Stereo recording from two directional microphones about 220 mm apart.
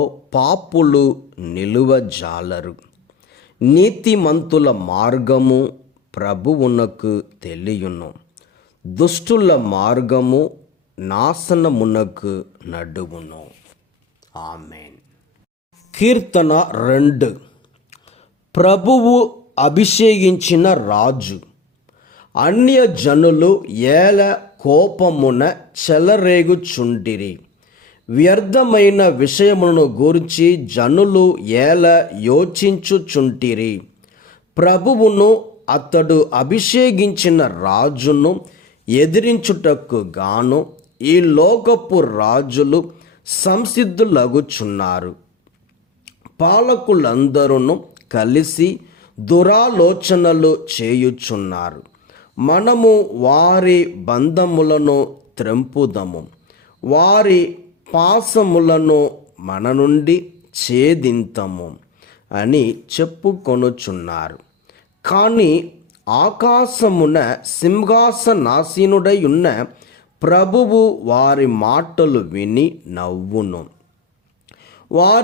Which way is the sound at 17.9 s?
30° left (ahead or behind).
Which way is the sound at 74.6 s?
45° left (ahead or behind).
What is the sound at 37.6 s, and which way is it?
A man's voice, 40° left (ahead or behind).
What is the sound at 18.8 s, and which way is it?
A man's voice, 30° left (ahead or behind).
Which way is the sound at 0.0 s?
45° left (ahead or behind).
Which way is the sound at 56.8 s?
45° left (ahead or behind).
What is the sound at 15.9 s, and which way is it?
Speech, 30° left (ahead or behind).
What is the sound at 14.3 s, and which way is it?
Speech, 20° left (ahead or behind).